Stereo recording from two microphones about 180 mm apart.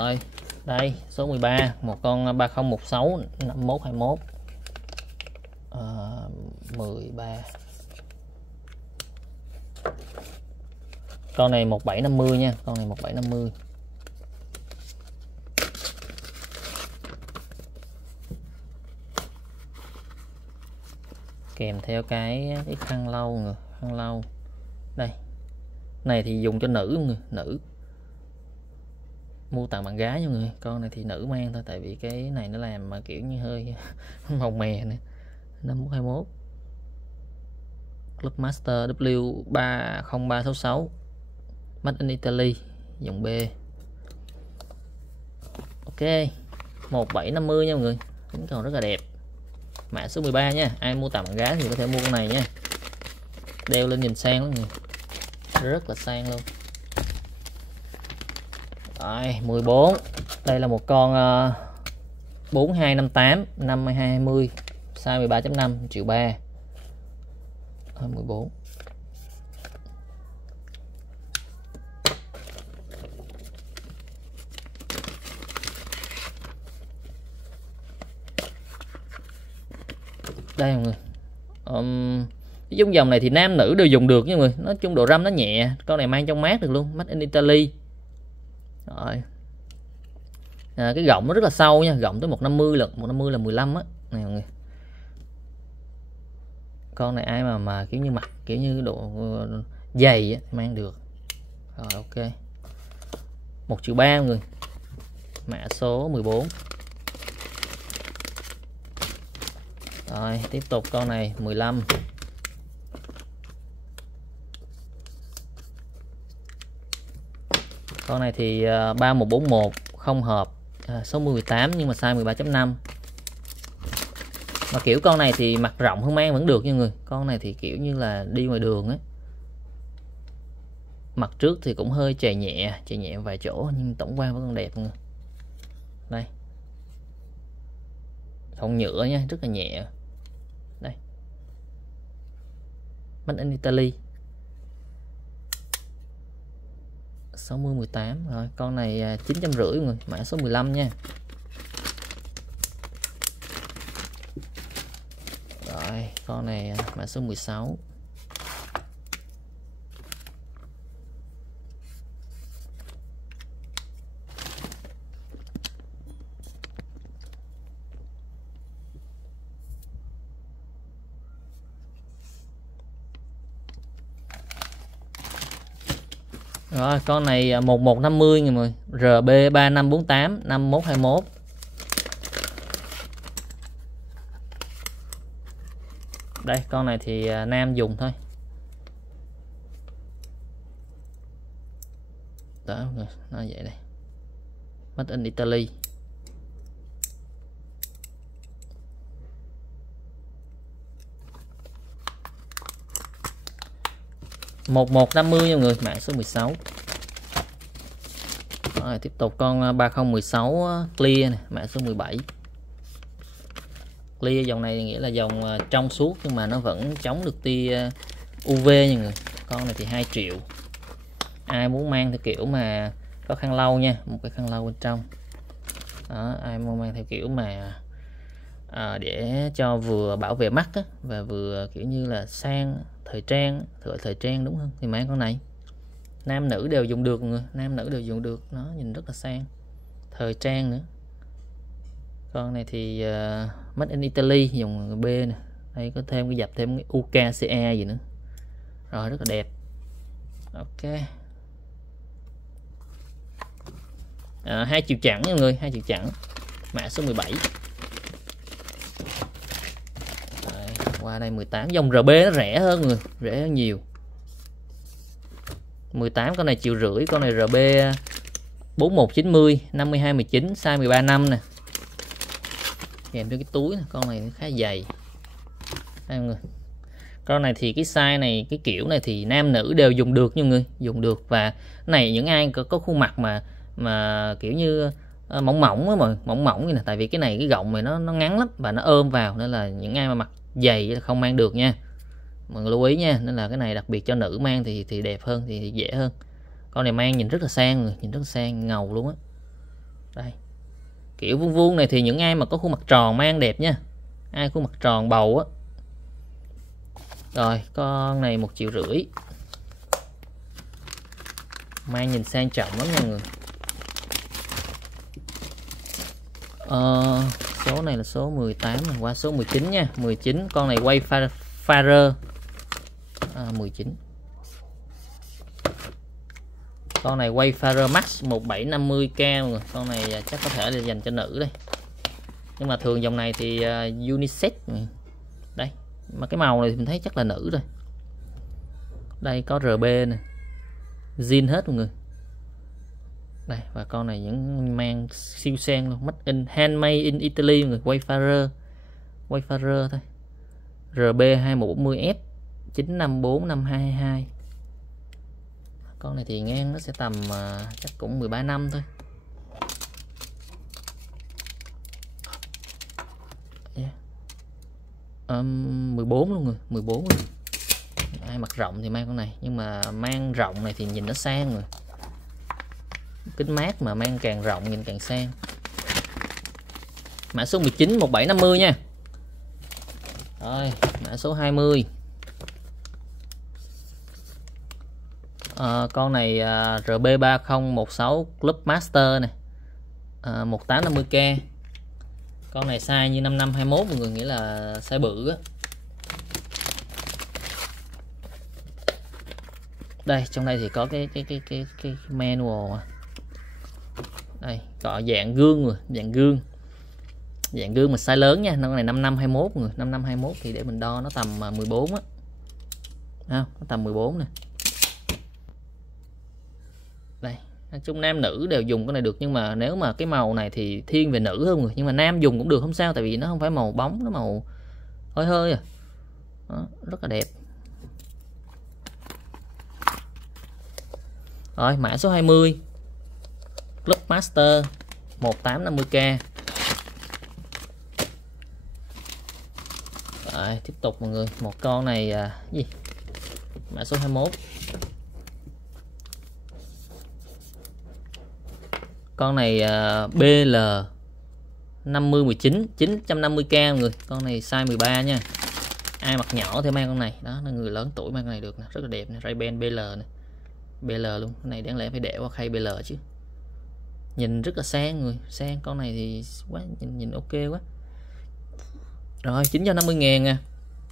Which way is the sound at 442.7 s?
10° right (ahead or behind).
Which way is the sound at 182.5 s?
Centre (ahead or behind).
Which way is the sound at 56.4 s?
70° left (ahead or behind).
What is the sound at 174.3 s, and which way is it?
Crumpling, 5° left (ahead or behind).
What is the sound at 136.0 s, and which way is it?
Speech, 10° right (ahead or behind).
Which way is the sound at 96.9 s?
10° right (ahead or behind).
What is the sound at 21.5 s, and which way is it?
Speech, 10° right (ahead or behind).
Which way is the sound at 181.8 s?
10° right (ahead or behind).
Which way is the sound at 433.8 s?
40° left (ahead or behind).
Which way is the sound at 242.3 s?
Centre (ahead or behind).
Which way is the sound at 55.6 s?
25° left (ahead or behind).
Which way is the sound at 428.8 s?
5° right (ahead or behind).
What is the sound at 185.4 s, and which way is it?
Speech, 5° right (ahead or behind).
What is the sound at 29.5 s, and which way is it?
Speech, 10° right (ahead or behind).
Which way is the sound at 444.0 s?
30° left (ahead or behind).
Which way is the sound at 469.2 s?
Centre (ahead or behind).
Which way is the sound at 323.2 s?
5° right (ahead or behind).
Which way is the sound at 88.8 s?
5° right (ahead or behind).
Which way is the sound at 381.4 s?
5° left (ahead or behind).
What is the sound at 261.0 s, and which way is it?
Speech, 15° left (ahead or behind).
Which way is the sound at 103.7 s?
10° right (ahead or behind).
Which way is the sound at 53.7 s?
20° right (ahead or behind).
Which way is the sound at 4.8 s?
5° right (ahead or behind).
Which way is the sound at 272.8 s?
Centre (ahead or behind).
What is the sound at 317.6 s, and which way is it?
Speech, 10° right (ahead or behind).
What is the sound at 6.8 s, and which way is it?
Speech, 20° right (ahead or behind).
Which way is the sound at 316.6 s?
25° right (ahead or behind).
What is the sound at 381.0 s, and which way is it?
Speech, 20° left (ahead or behind).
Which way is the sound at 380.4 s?
35° left (ahead or behind).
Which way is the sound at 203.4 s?
Centre (ahead or behind).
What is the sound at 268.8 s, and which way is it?
Speech, centre (ahead or behind).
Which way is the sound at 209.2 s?
10° right (ahead or behind).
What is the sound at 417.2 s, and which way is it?
A man's voice, centre (ahead or behind).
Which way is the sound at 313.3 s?
10° right (ahead or behind).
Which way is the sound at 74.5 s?
Centre (ahead or behind).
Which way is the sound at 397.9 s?
Centre (ahead or behind).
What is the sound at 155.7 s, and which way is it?
Shuffling cards, 15° left (ahead or behind).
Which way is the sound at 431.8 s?
35° left (ahead or behind).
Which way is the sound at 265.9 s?
Centre (ahead or behind).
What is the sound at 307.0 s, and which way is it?
Speech, centre (ahead or behind).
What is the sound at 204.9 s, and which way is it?
Speech, 5° right (ahead or behind).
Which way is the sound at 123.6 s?
5° left (ahead or behind).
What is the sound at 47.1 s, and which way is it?
Speech, 10° right (ahead or behind).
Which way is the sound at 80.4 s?
5° right (ahead or behind).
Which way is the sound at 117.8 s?
5° right (ahead or behind).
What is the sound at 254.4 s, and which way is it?
Speech, centre (ahead or behind).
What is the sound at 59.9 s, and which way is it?
Typing, centre (ahead or behind).